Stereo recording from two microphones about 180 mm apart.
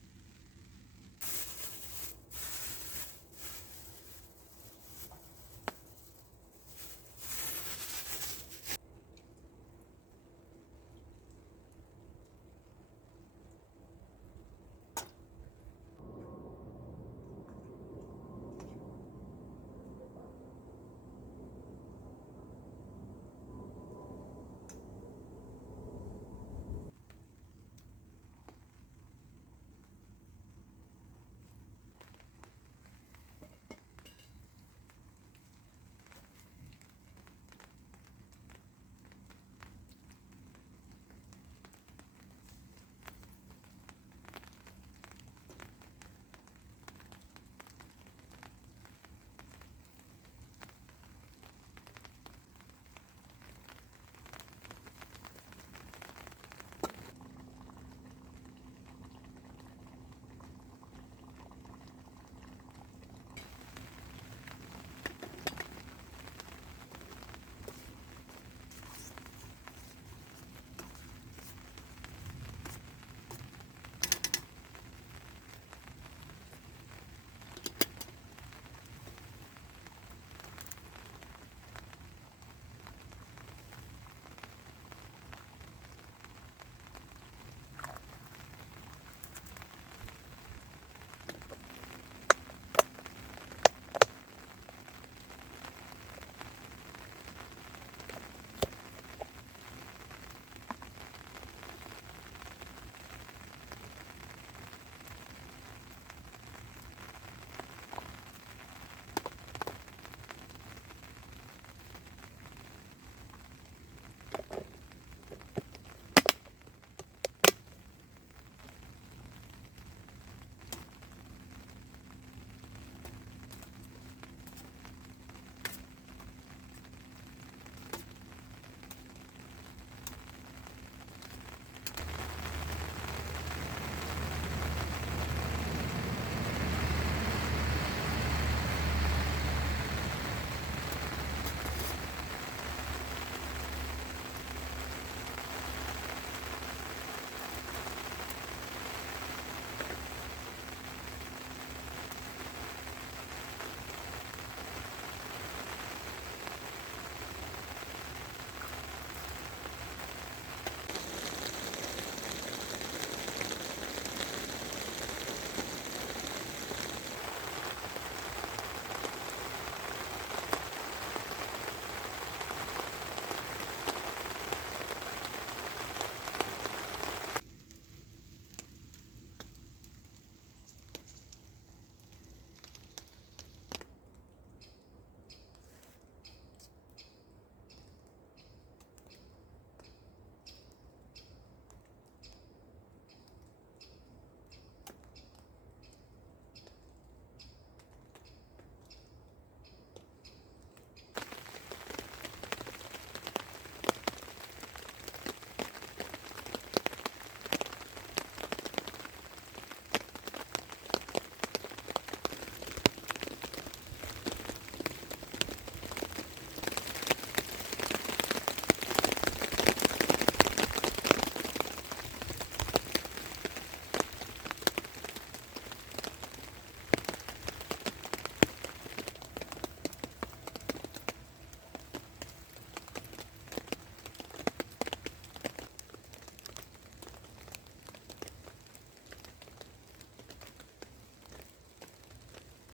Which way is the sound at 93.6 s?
Centre (ahead or behind).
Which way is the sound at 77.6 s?
20° left (ahead or behind).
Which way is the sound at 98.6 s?
5° right (ahead or behind).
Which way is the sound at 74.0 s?
20° left (ahead or behind).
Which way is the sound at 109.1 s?
20° left (ahead or behind).